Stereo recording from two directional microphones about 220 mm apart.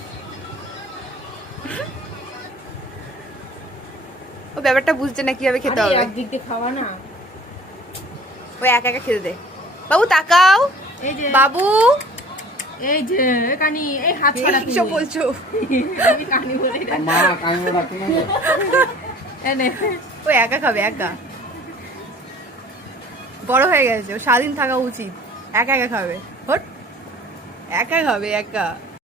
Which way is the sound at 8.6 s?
10° left (ahead or behind).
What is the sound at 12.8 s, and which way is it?
A woman's voice, 40° left (ahead or behind).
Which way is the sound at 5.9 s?
30° left (ahead or behind).